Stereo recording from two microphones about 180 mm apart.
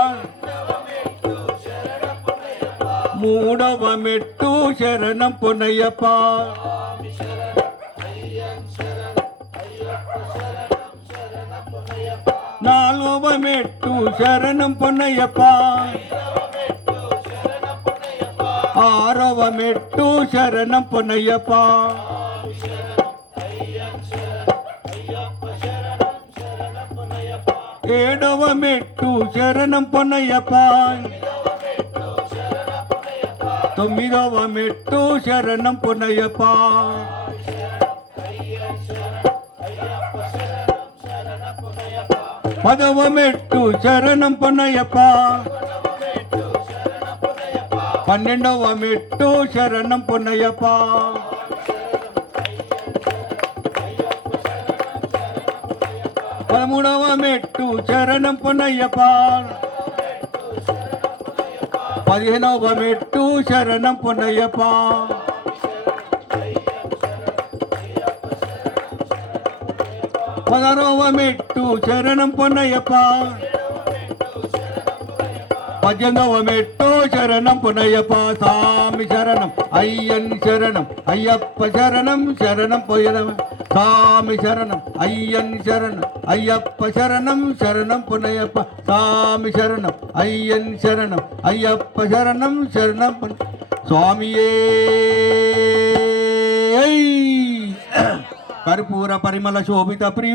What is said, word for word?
మూడవ మెట్టు శరణం పొన్నయ్యప్ప నాలుగవ మెట్టు శరణం పొన్నయ్యప్ప ఆరవ మెట్టు శరణం పొన్నయ్యప్ప ఏడవ మెట్టు శరణం పొన్నయ్యప్ప తొమ్మిదవ మెట్టు శరణం పొన్నయ్యప్ప పదవ మెట్టు శరణం పొన్నయ్యప్ప పన్నెండవ మెట్టు శరణం పొన్నయ్యప్ప పదమూడవ మెట్టు శరణం పొన్నయ్యప్ప పదిహేనవ మెట్టు శరణం పొన్నయ్యప్ప పదహారవ మెట్టు శరణం పొన్నయ్యప్ప పద్దెనిమిదవ మెట్టు శరణం పొన్నయ్యప్ప స్వామి శరణం అయ్యన్ శరణం అయ్యప్ప శరణం శరణం పొయ్యడం స్వామి శరణం అయ్యన్ శరణం అయ్యప్ప శరణం శరణం పొన్నయ్యప్ప స్వామి శరణం అయ్యన్ శరణం అయ్యప్ప శరణం శరణం స్వామియే కర్పూర పరిమళ శోభిత ప్రియ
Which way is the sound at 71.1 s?
35° left (ahead or behind).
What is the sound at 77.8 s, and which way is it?
Music, 30° left (ahead or behind).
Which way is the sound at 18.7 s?
35° left (ahead or behind).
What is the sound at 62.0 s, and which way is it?
Speech, 30° left (ahead or behind).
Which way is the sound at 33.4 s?
30° left (ahead or behind).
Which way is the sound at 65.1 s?
30° left (ahead or behind).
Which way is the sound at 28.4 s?
35° left (ahead or behind).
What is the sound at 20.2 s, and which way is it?
Music, 35° left (ahead or behind).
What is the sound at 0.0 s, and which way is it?
Music, 30° left (ahead or behind).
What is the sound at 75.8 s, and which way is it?
Speech, 30° left (ahead or behind).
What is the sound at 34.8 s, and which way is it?
Music, 35° left (ahead or behind).